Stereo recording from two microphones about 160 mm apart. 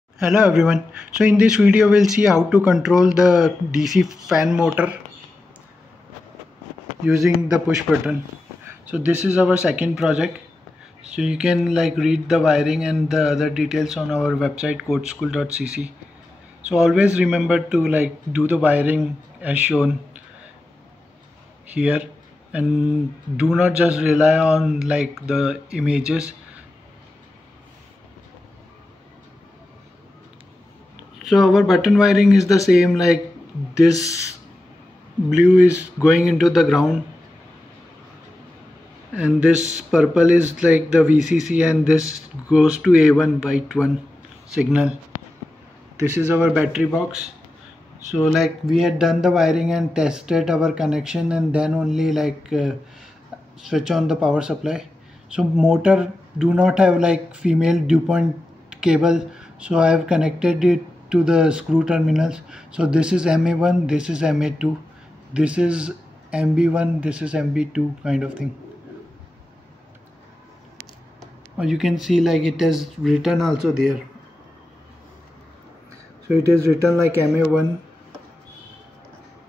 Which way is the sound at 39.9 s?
5° right (ahead or behind).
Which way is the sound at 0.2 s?
5° right (ahead or behind).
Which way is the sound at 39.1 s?
5° right (ahead or behind).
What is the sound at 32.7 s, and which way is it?
Speech, 5° right (ahead or behind).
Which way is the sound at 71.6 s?
5° right (ahead or behind).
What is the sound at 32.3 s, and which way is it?
Speech, 20° left (ahead or behind).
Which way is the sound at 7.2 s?
5° right (ahead or behind).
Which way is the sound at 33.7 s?
20° left (ahead or behind).